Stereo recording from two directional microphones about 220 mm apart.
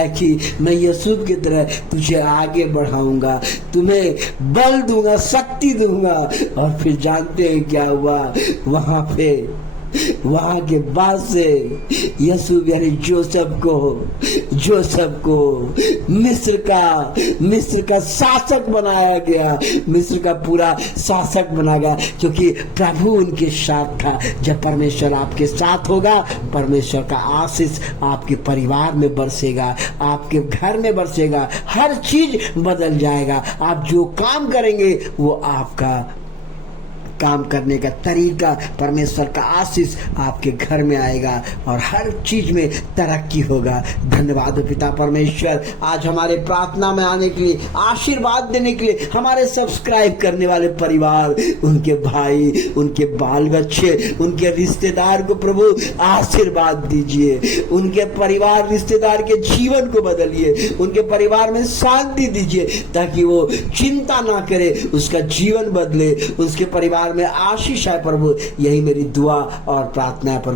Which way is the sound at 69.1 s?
25° left (ahead or behind).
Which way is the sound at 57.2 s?
35° left (ahead or behind).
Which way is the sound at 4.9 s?
35° left (ahead or behind).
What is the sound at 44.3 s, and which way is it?
Speech, 40° left (ahead or behind).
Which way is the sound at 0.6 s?
35° left (ahead or behind).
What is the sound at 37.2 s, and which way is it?
Speech, 40° left (ahead or behind).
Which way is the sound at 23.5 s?
40° left (ahead or behind).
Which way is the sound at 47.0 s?
20° left (ahead or behind).